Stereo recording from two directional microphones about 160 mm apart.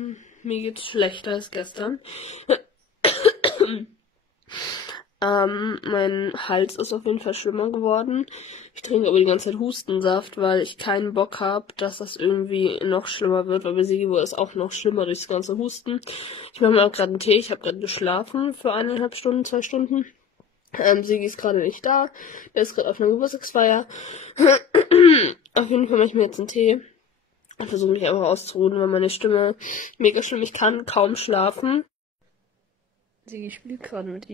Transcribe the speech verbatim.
Mir geht's schlechter als gestern. ähm, mein Hals ist auf jeden Fall schlimmer geworden. Ich trinke aber die ganze Zeit Hustensaft, weil ich keinen Bock habe, dass das irgendwie noch schlimmer wird, weil bei Sigi wurde es auch noch schlimmer durch das ganze Husten. Ich mache mir auch gerade einen Tee. Ich habe gerade geschlafen für eineinhalb Stunden, zwei Stunden. Ähm, Sigi ist gerade nicht da. Der ist gerade auf einer Geburtstagsfeier. Auf jeden Fall mache ich mir jetzt einen Tee. Und versuche mich einfach auszuruhen, weil meine Stimme mega schlimm. Ich kann kaum schlafen. Sigi spielt gerade mit ihm.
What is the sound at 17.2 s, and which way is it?
Speech, 40° left (ahead or behind).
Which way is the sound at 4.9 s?
30° left (ahead or behind).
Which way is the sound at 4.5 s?
30° left (ahead or behind).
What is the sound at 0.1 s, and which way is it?
Speech, 45° left (ahead or behind).